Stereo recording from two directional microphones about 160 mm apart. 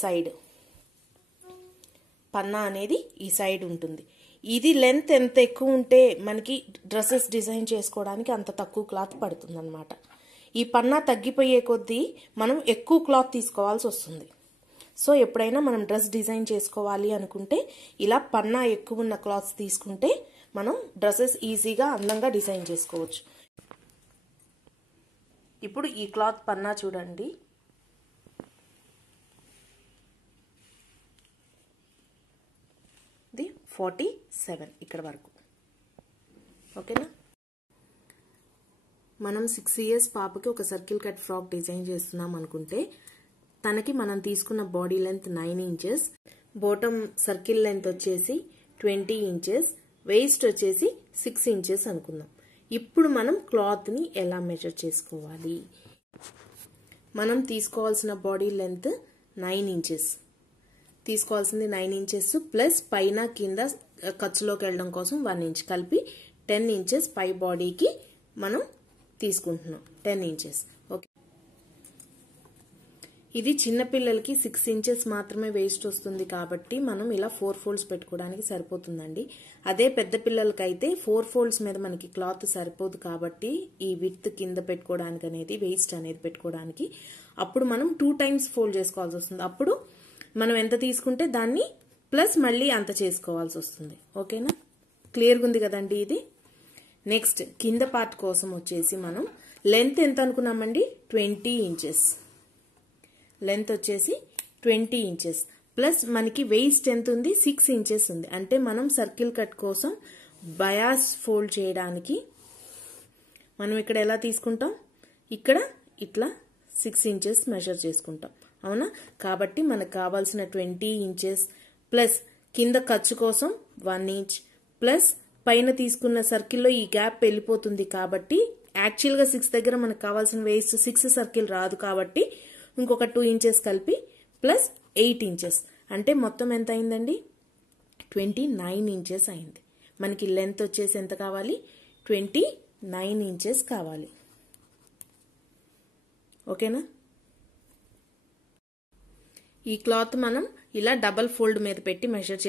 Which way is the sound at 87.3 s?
15° left (ahead or behind).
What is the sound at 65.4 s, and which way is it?
Speech, 15° left (ahead or behind).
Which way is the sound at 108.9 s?
15° left (ahead or behind).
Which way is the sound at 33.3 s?
20° left (ahead or behind).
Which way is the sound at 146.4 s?
15° left (ahead or behind).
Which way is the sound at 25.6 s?
15° left (ahead or behind).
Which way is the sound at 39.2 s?
15° left (ahead or behind).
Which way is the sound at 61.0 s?
15° left (ahead or behind).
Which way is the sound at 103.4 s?
15° left (ahead or behind).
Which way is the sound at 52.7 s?
10° left (ahead or behind).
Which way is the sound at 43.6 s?
15° left (ahead or behind).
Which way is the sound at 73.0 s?
10° left (ahead or behind).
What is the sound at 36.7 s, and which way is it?
Speech, 20° left (ahead or behind).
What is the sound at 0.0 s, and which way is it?
A woman's voice, centre (ahead or behind).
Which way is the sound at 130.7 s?
15° left (ahead or behind).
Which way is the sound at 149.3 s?
10° left (ahead or behind).